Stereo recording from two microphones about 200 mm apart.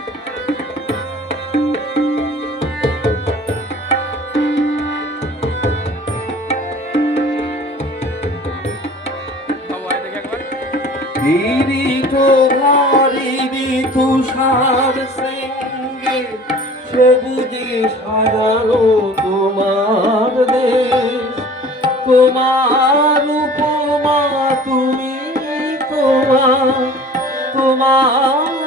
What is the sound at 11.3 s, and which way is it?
Music, 45° left (ahead or behind).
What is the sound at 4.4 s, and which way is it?
Music, 65° left (ahead or behind).